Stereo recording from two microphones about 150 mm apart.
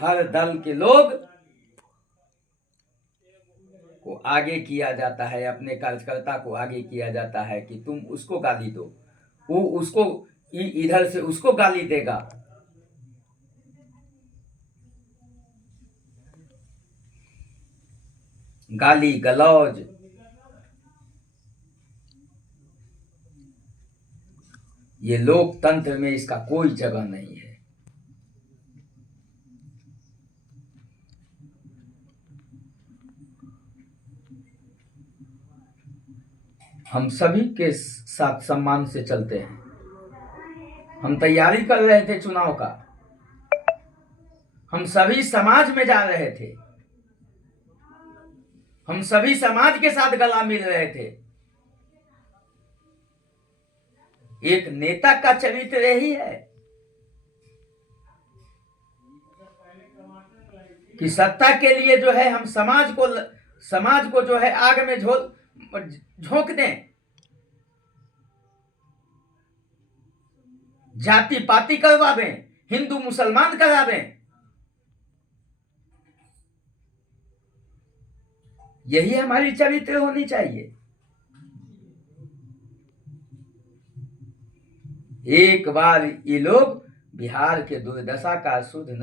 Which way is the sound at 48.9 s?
20° right (ahead or behind).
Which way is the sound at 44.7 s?
20° right (ahead or behind).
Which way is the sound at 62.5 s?
20° right (ahead or behind).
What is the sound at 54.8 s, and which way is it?
Speech, 20° right (ahead or behind).